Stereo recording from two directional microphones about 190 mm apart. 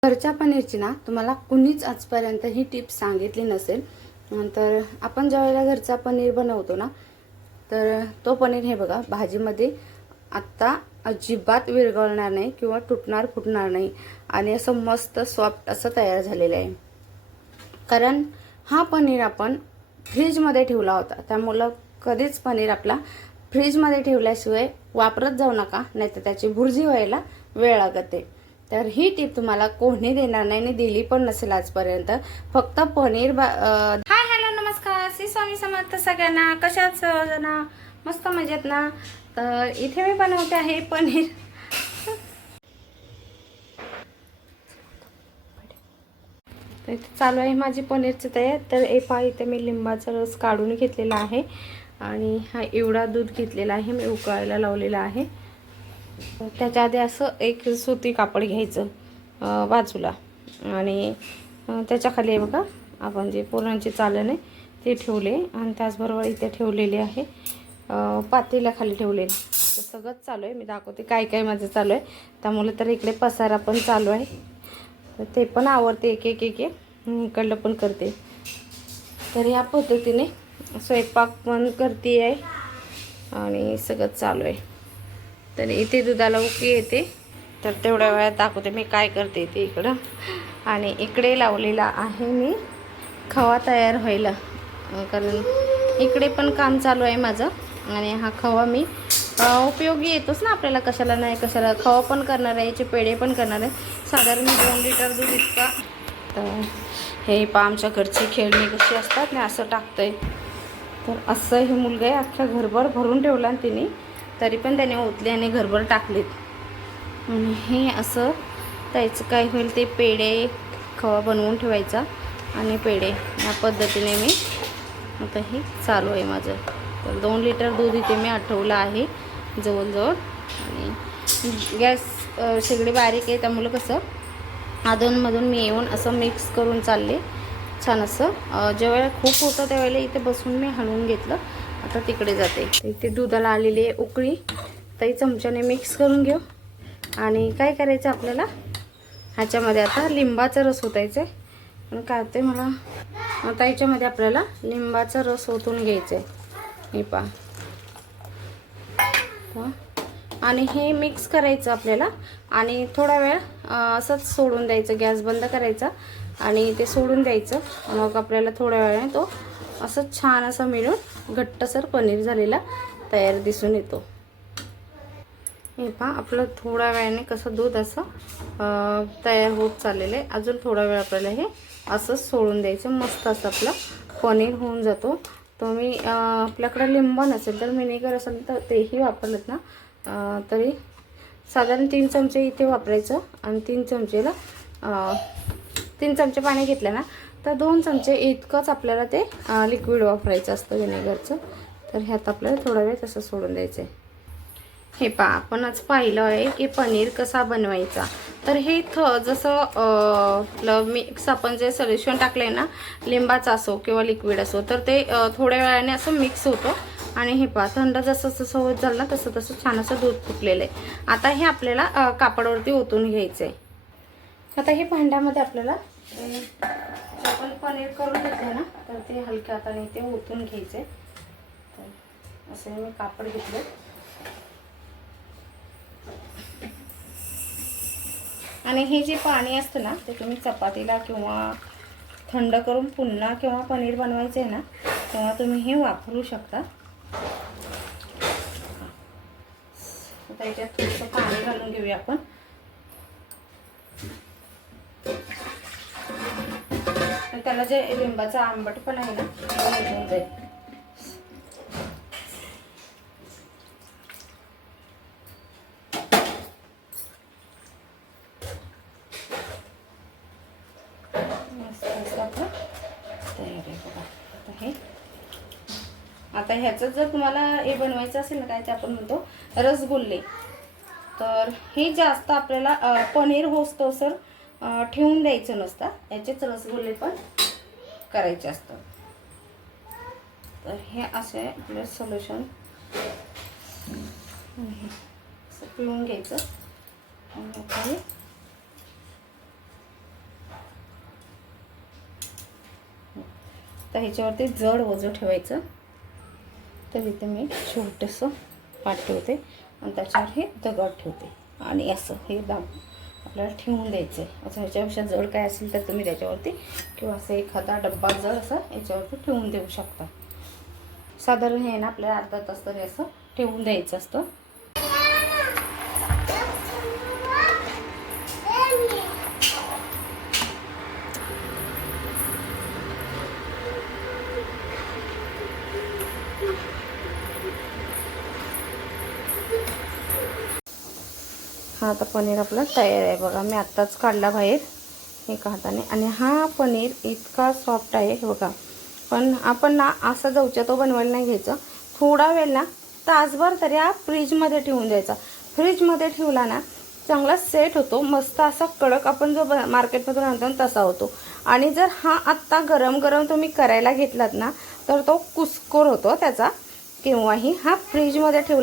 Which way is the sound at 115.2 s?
Centre (ahead or behind).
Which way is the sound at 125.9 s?
Centre (ahead or behind).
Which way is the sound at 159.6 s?
20° right (ahead or behind).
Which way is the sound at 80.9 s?
5° right (ahead or behind).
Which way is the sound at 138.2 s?
Centre (ahead or behind).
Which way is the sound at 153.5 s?
20° right (ahead or behind).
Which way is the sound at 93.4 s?
5° right (ahead or behind).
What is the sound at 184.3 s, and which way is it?
A woman's voice, 15° right (ahead or behind).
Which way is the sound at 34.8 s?
5° right (ahead or behind).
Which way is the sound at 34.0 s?
5° right (ahead or behind).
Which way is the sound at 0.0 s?
10° right (ahead or behind).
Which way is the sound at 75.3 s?
15° right (ahead or behind).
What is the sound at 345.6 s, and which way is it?
Speech, 10° right (ahead or behind).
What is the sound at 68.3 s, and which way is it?
A woman's voice, 20° right (ahead or behind).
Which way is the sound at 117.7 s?
Centre (ahead or behind).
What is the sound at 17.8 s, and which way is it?
Speech, 20° right (ahead or behind).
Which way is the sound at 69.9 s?
5° right (ahead or behind).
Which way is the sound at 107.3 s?
5° left (ahead or behind).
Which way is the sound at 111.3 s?
5° right (ahead or behind).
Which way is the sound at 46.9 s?
Centre (ahead or behind).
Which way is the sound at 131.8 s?
5° right (ahead or behind).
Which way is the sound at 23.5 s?
15° right (ahead or behind).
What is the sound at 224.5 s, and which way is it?
A woman's voice, 40° right (ahead or behind).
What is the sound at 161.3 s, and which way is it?
A woman's voice, 25° right (ahead or behind).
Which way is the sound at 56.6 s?
5° right (ahead or behind).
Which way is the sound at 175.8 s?
15° right (ahead or behind).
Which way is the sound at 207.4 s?
Centre (ahead or behind).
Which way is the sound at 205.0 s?
5° right (ahead or behind).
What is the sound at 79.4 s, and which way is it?
Speech, 25° right (ahead or behind).